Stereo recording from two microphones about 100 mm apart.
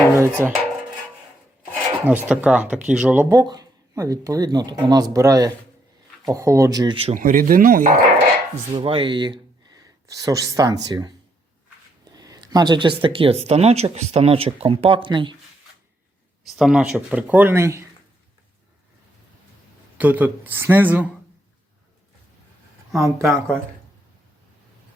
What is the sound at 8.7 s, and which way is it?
Speech, 60° right (ahead or behind).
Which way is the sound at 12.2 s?
40° right (ahead or behind).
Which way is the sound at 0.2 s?
25° right (ahead or behind).